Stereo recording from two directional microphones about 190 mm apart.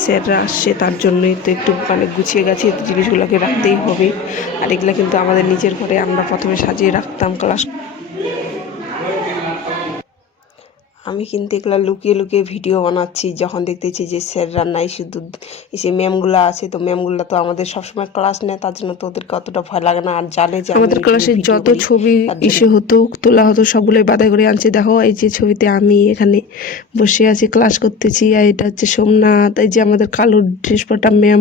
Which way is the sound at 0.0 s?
50° left (ahead or behind).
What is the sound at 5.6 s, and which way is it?
Speech, 40° left (ahead or behind).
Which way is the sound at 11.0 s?
30° left (ahead or behind).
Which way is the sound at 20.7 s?
50° left (ahead or behind).